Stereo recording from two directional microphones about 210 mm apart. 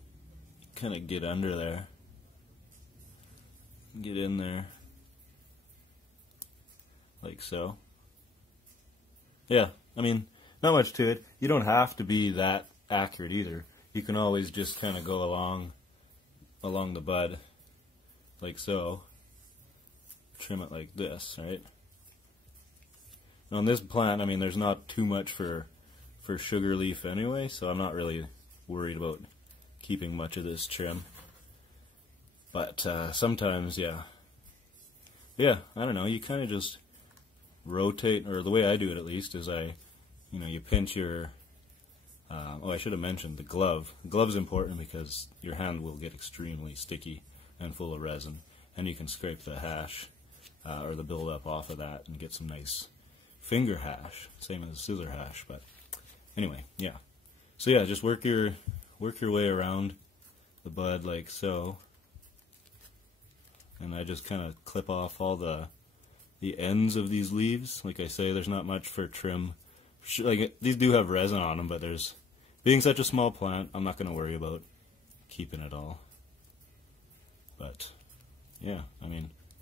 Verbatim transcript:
kind of get under there, get in there, like so. Yeah, I mean, not much to it. You don't have to be that accurate either. You can always just kind of go along, along the bud, like so. Trim it like this, right? Now on this plant, I mean, there's not too much for for sugar leaf anyway, so I'm not really worried about keeping much of this trim. But uh, sometimes, yeah, yeah, I don't know. You kind of just rotate, or the way I do it at least is I, you know, you pinch your. Uh, oh, I should have mentioned the glove. The glove is important because your hand will get extremely sticky and full of resin, and you can scrape the hash uh, or the buildup off of that and get some nice finger hash, same as scissor hash. But anyway, yeah. So yeah, just work your work your way around the bud like so, and I just kind of clip off all the the ends of these leaves. Like I say, there's not much for trim. Like these do have resin on them, but there's, being such a small plant, I'm not going to worry about keeping it all. But yeah, I mean,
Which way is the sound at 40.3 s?
25° left (ahead or behind).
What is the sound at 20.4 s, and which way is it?
Speech, 25° left (ahead or behind).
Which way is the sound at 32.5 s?
25° left (ahead or behind).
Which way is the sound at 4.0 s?
25° left (ahead or behind).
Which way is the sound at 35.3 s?
25° left (ahead or behind).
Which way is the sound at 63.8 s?
30° left (ahead or behind).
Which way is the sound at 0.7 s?
30° left (ahead or behind).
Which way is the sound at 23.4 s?
25° left (ahead or behind).